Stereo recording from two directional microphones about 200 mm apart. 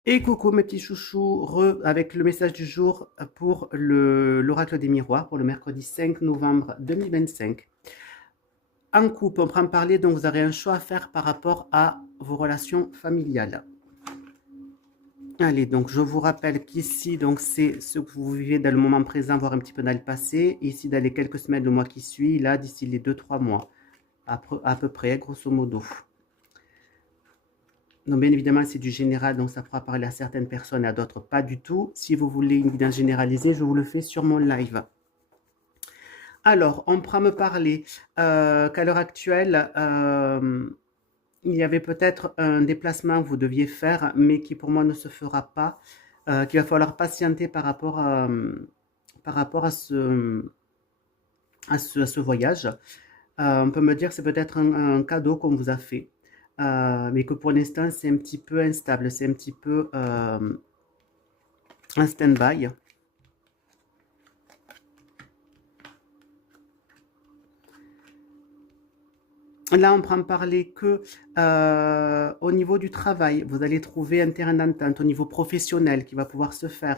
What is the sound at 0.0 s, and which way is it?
Speech, 50° left (ahead or behind).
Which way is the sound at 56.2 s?
50° left (ahead or behind).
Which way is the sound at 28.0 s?
50° left (ahead or behind).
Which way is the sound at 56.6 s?
50° left (ahead or behind).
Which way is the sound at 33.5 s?
15° left (ahead or behind).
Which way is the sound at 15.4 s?
55° left (ahead or behind).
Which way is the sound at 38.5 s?
55° left (ahead or behind).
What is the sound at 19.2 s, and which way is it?
Speech, 50° left (ahead or behind).